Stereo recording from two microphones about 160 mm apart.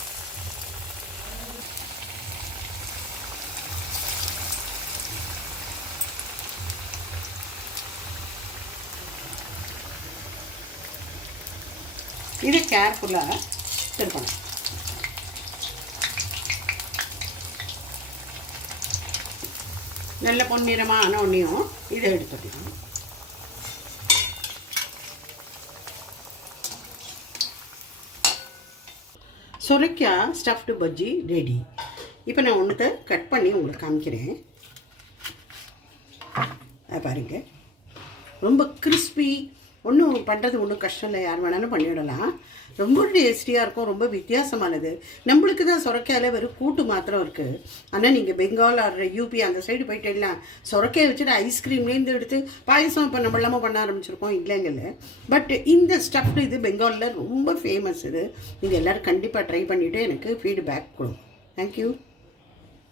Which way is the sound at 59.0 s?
50° left (ahead or behind).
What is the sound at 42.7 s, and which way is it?
A woman's voice, 55° left (ahead or behind).